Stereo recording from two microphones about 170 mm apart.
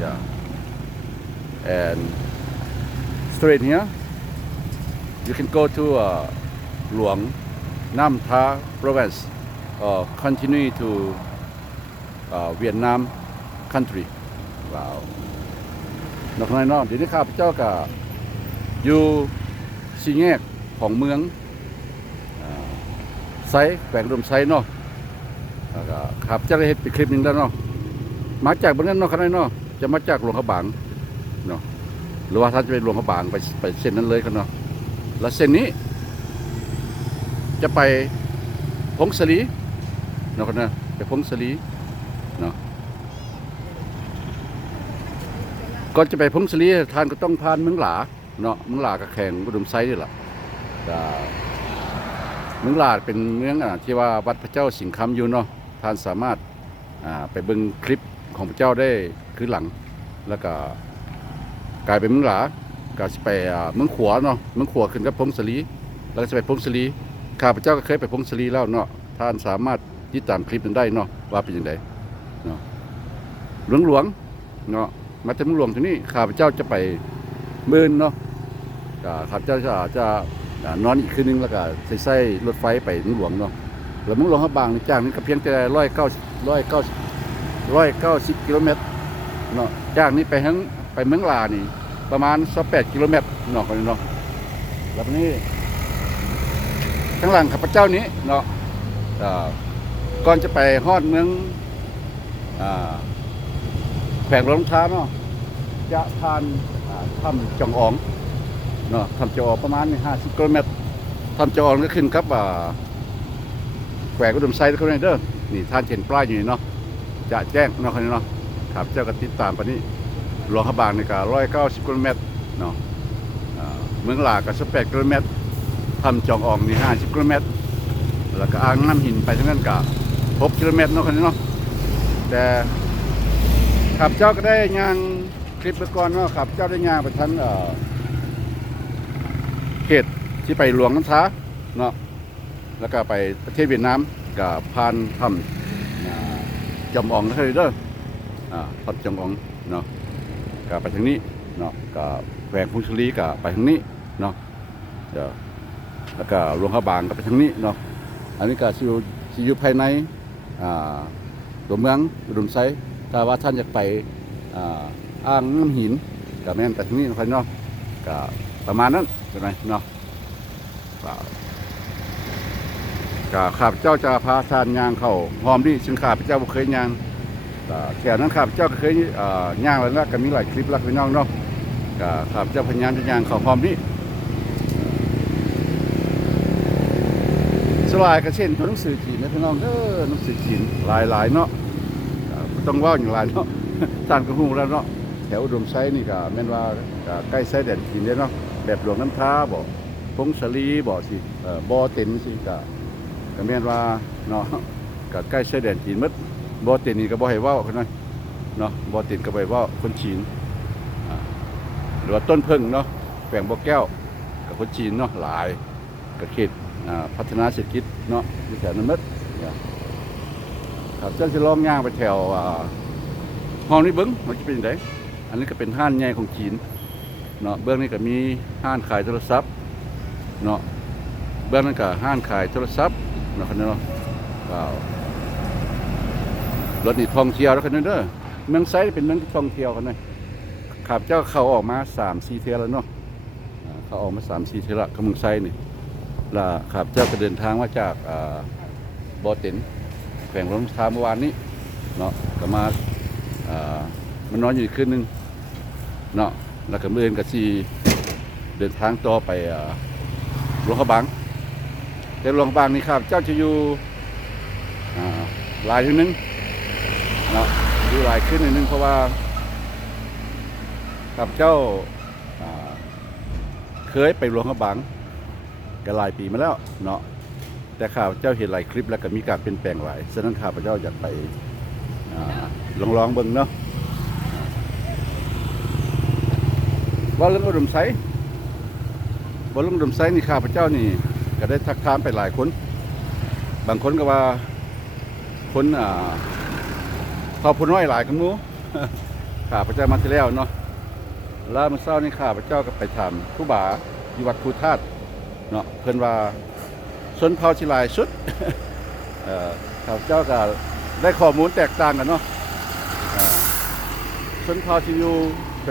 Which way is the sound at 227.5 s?
Centre (ahead or behind).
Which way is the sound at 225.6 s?
10° right (ahead or behind).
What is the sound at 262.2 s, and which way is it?
Speech, centre (ahead or behind).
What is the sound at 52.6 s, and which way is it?
Speech, 10° right (ahead or behind).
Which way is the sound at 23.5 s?
15° right (ahead or behind).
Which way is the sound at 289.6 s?
5° left (ahead or behind).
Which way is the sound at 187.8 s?
5° right (ahead or behind).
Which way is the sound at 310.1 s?
15° right (ahead or behind).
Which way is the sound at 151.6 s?
15° right (ahead or behind).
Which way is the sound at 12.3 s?
Centre (ahead or behind).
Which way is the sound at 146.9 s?
10° left (ahead or behind).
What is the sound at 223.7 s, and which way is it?
Speech, centre (ahead or behind).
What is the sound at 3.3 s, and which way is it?
Speech, 10° left (ahead or behind).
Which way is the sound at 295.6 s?
10° right (ahead or behind).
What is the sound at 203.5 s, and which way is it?
Speech, 20° left (ahead or behind).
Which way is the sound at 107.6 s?
10° left (ahead or behind).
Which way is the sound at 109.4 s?
20° left (ahead or behind).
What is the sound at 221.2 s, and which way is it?
Speech, 15° right (ahead or behind).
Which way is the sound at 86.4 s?
25° right (ahead or behind).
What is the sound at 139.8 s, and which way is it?
Speech, 10° left (ahead or behind).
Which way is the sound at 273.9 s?
5° right (ahead or behind).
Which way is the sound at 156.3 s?
10° right (ahead or behind).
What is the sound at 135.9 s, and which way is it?
Speech, 15° left (ahead or behind).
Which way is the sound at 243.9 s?
25° right (ahead or behind).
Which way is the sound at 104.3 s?
10° left (ahead or behind).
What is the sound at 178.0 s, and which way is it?
Speech, 15° left (ahead or behind).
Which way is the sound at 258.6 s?
Centre (ahead or behind).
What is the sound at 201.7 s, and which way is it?
Speech, 25° left (ahead or behind).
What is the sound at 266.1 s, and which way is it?
Vehicle, 60° left (ahead or behind).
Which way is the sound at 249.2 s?
Centre (ahead or behind).